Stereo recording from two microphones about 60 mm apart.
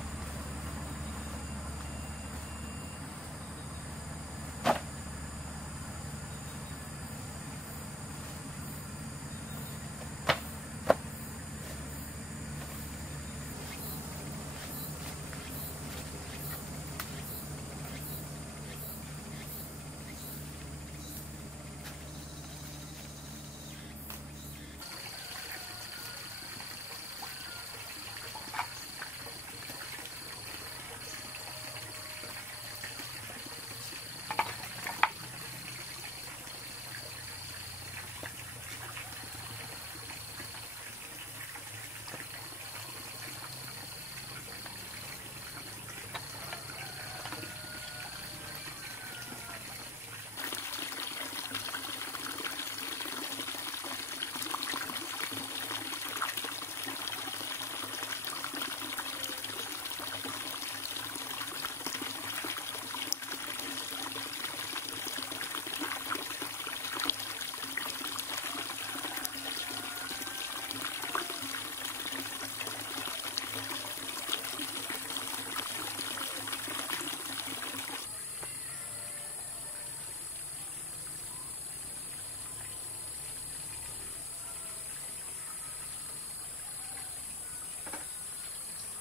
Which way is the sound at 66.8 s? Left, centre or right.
Left.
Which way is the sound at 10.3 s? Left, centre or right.
Centre.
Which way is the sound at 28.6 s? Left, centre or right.
Centre.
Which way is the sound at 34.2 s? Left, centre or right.
Centre.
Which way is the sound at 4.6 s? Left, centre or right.
Centre.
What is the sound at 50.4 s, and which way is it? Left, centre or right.
Water, left.